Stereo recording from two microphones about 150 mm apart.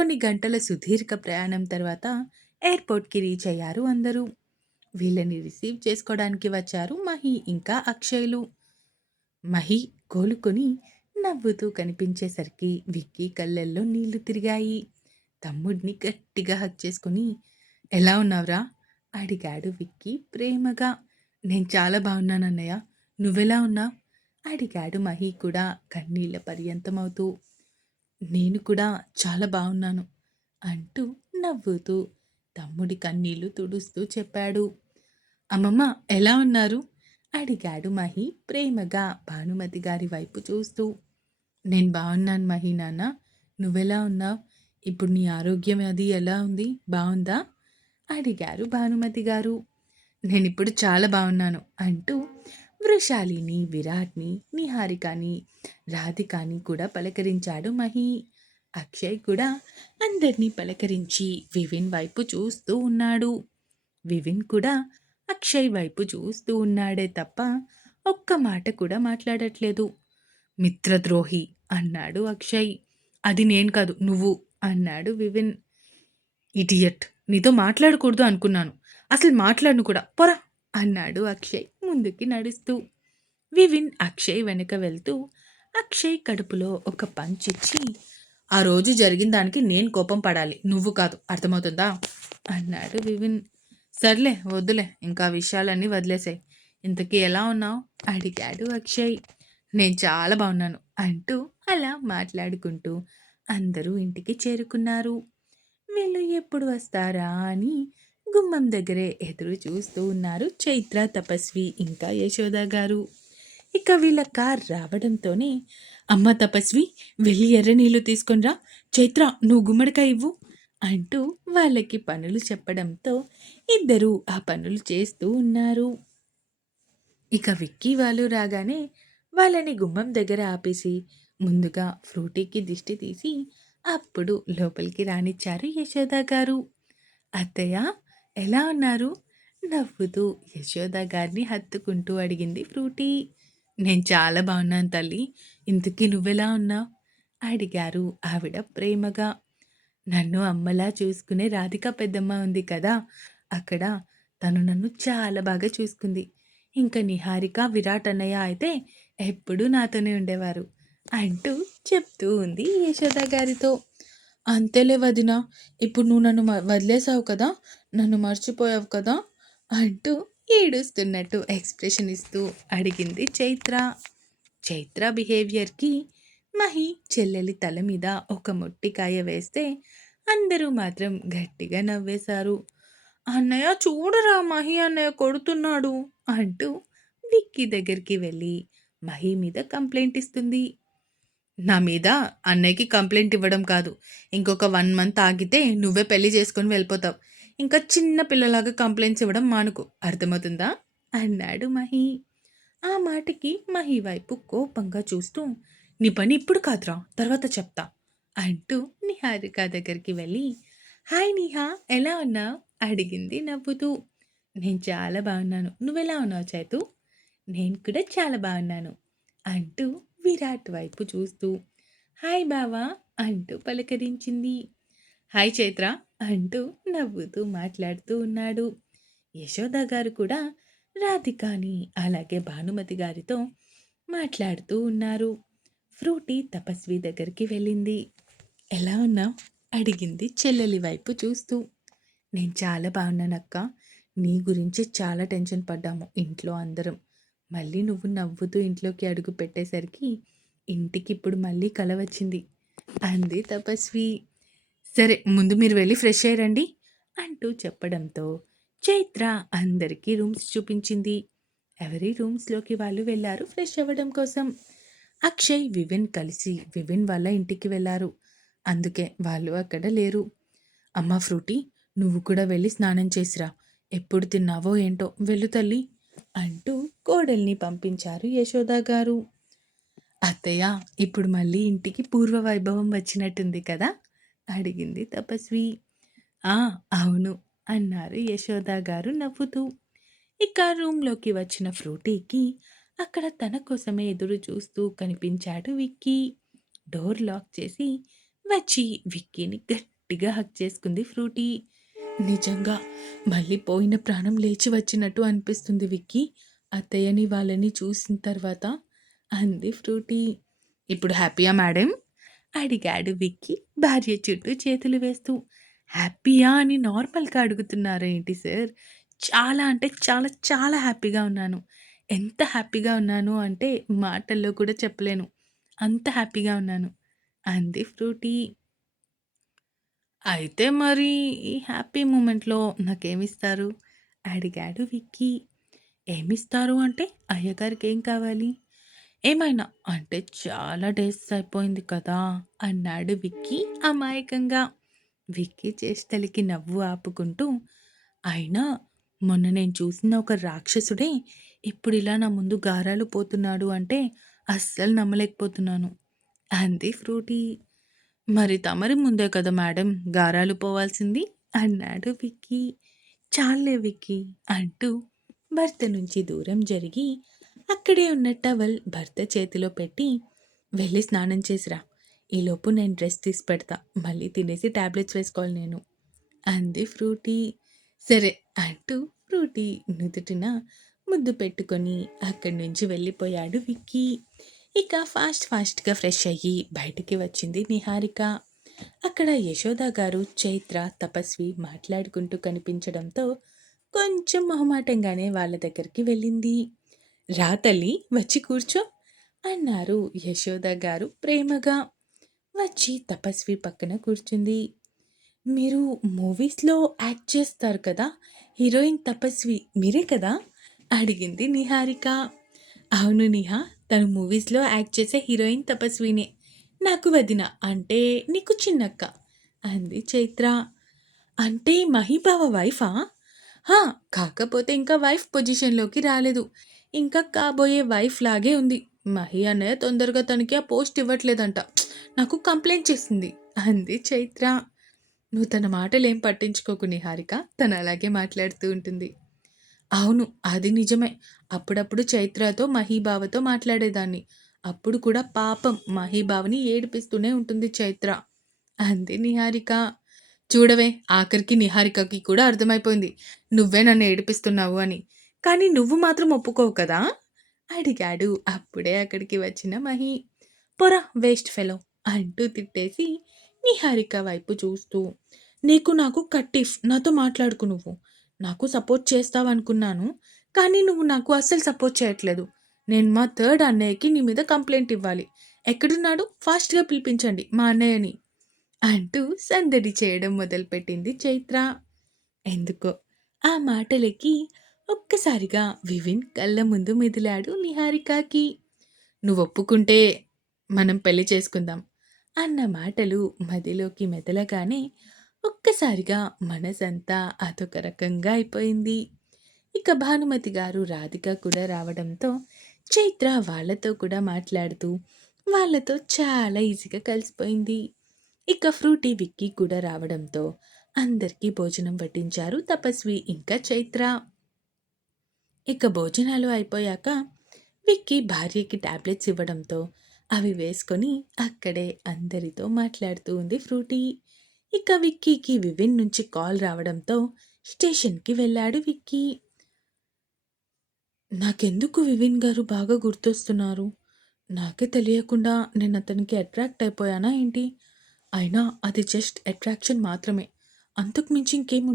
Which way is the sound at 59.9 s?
45° right (ahead or behind).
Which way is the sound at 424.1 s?
30° right (ahead or behind).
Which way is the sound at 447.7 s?
30° right (ahead or behind).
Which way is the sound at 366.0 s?
40° right (ahead or behind).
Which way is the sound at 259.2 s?
15° right (ahead or behind).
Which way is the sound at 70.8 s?
15° right (ahead or behind).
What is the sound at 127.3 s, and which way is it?
A woman's voice, 20° right (ahead or behind).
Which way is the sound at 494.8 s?
35° right (ahead or behind).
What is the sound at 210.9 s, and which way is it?
A woman's voice, 15° right (ahead or behind).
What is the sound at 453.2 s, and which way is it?
A woman's voice, 35° right (ahead or behind).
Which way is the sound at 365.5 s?
20° right (ahead or behind).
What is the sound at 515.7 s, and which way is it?
Speech, 30° right (ahead or behind).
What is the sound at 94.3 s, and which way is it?
Speech, 15° right (ahead or behind).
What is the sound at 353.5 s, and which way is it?
A woman's voice, 15° right (ahead or behind).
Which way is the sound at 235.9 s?
10° right (ahead or behind).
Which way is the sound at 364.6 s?
Centre (ahead or behind).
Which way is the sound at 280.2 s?
30° right (ahead or behind).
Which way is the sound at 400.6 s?
35° right (ahead or behind).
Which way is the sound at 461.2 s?
25° right (ahead or behind).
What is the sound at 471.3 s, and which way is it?
A woman's voice, 25° right (ahead or behind).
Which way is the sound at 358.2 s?
Centre (ahead or behind).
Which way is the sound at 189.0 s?
15° right (ahead or behind).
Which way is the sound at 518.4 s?
30° right (ahead or behind).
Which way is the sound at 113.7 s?
15° right (ahead or behind).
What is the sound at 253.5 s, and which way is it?
A woman's voice, 30° right (ahead or behind).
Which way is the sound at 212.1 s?
10° right (ahead or behind).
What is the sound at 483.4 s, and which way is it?
A woman's voice, 35° right (ahead or behind).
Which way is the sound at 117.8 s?
40° right (ahead or behind).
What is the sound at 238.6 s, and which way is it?
A woman's voice, 55° right (ahead or behind).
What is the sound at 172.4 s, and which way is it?
Speech, 15° right (ahead or behind).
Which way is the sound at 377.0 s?
30° right (ahead or behind).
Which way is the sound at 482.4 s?
55° right (ahead or behind).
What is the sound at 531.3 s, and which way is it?
Speech, 30° right (ahead or behind).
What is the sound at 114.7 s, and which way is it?
Speech, 35° right (ahead or behind).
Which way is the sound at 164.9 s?
30° right (ahead or behind).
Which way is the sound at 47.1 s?
30° right (ahead or behind).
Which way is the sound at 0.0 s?
25° right (ahead or behind).